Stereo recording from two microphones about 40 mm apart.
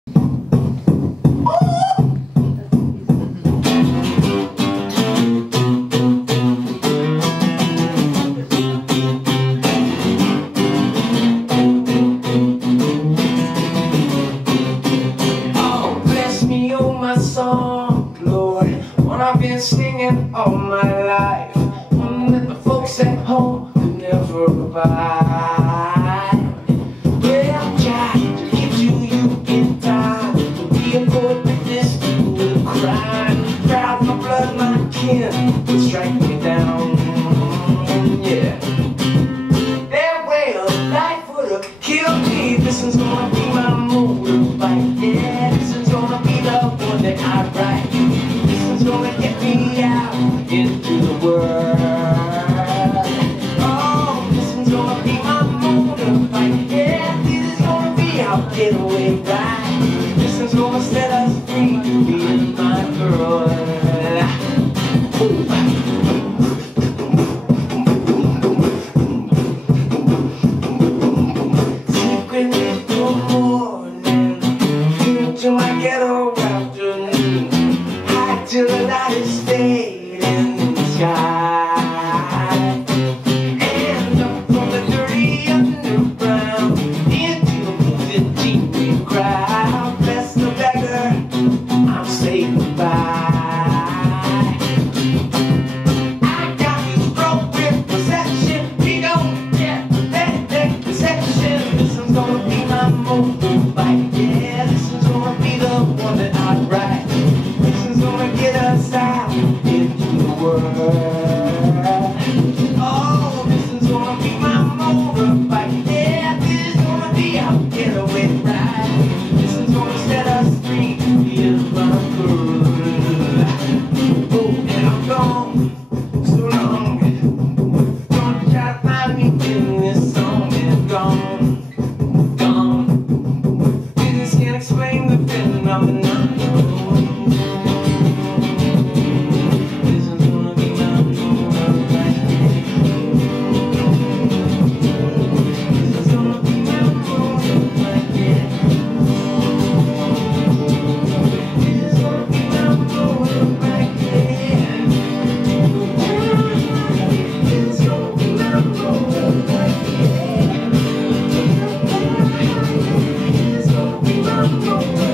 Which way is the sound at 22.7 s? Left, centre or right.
Centre.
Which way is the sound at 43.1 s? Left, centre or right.
Centre.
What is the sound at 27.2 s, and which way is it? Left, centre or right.
Music, centre.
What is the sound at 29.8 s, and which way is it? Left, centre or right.
Music, centre.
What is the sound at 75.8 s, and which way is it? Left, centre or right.
Music, right.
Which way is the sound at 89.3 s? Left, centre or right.
Centre.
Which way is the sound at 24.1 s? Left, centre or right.
Centre.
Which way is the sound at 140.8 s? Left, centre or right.
Centre.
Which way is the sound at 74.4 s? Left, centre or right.
Centre.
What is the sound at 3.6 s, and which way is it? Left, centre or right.
Music, centre.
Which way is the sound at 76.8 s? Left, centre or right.
Centre.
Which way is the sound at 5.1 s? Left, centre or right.
Centre.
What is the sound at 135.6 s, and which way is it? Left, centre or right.
Music, centre.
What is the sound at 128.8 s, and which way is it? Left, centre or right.
Music, centre.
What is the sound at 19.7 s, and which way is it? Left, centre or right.
Music, centre.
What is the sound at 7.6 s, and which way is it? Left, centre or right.
Music, centre.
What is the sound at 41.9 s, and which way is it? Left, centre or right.
Music, right.